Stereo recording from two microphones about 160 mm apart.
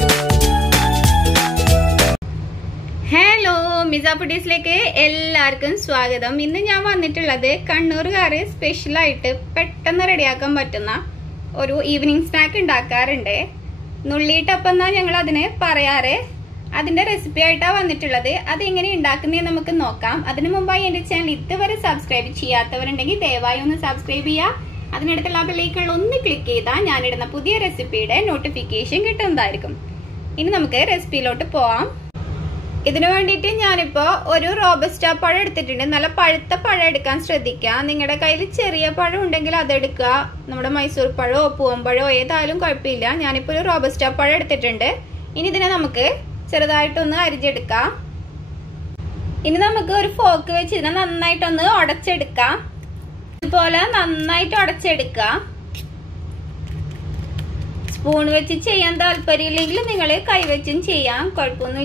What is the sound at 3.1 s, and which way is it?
A woman's voice, 5° left (ahead or behind).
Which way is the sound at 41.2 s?
20° left (ahead or behind).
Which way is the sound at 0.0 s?
Centre (ahead or behind).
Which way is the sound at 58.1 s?
10° left (ahead or behind).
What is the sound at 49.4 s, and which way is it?
Speech, 10° left (ahead or behind).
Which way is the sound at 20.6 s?
10° left (ahead or behind).